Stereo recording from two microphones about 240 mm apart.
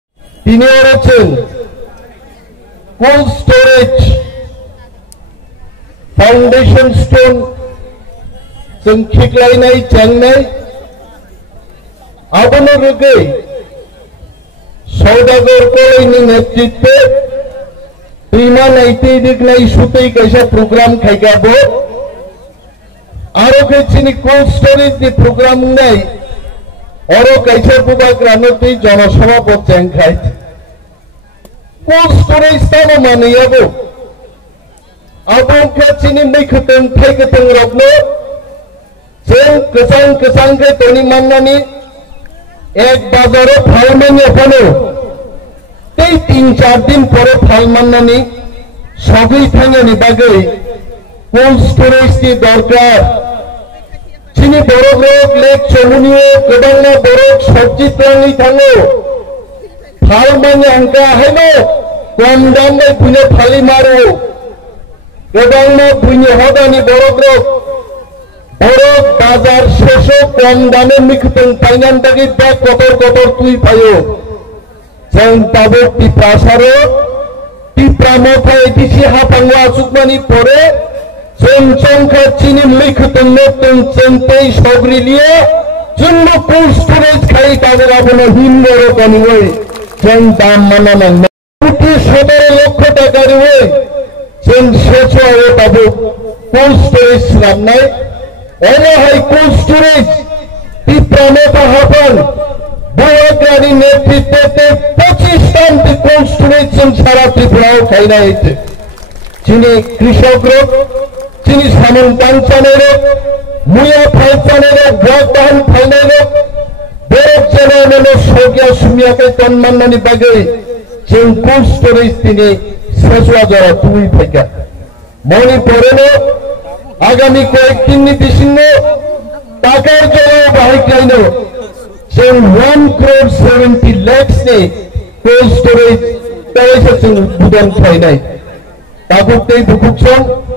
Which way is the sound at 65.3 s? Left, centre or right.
Left.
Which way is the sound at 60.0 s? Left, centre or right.
Left.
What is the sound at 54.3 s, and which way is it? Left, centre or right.
A man's voice, left.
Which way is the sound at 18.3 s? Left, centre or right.
Left.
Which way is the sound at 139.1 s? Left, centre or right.
Left.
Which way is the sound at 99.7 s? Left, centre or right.
Left.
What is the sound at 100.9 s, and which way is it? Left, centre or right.
A man's voice, left.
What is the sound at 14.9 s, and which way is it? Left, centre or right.
A man's voice, left.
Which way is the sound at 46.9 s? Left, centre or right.
Left.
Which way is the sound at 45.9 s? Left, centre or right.
Left.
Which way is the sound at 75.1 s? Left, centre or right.
Left.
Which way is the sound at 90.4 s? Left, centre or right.
Left.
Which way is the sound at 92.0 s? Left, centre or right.
Left.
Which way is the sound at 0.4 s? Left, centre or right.
Left.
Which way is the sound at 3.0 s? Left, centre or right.
Left.